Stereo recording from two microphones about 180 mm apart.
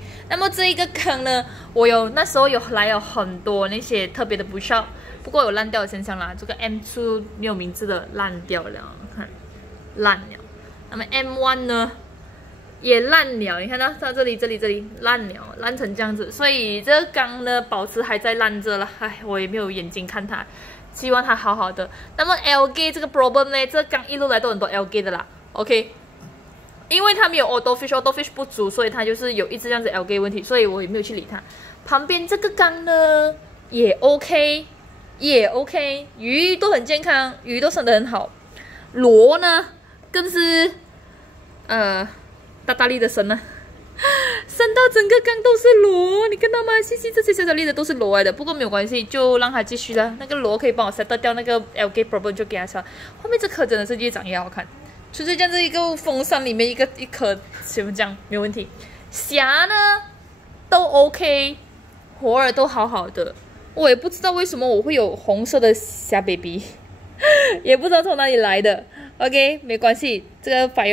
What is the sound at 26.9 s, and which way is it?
A woman's voice, 10° left (ahead or behind).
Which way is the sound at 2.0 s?
10° left (ahead or behind).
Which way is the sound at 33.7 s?
10° left (ahead or behind).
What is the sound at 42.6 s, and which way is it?
A woman's voice, 10° right (ahead or behind).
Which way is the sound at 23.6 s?
10° left (ahead or behind).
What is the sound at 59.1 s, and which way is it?
A woman's voice, centre (ahead or behind).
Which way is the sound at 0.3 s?
Centre (ahead or behind).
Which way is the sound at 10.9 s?
5° left (ahead or behind).